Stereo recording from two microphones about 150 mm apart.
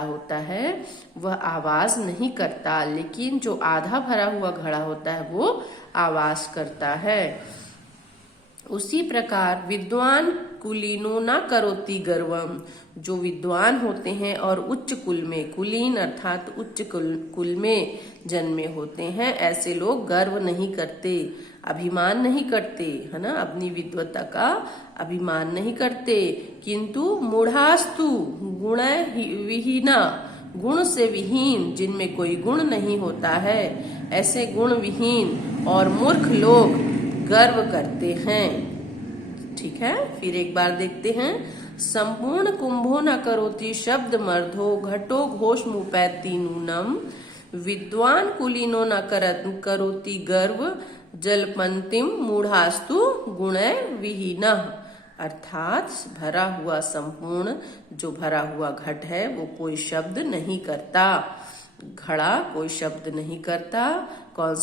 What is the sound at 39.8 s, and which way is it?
Speech, 25° left (ahead or behind).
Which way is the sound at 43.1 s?
30° left (ahead or behind).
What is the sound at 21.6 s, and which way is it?
Speech, 25° left (ahead or behind).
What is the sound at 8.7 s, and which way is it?
A woman's voice, 30° left (ahead or behind).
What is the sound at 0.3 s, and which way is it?
A woman's voice, 25° left (ahead or behind).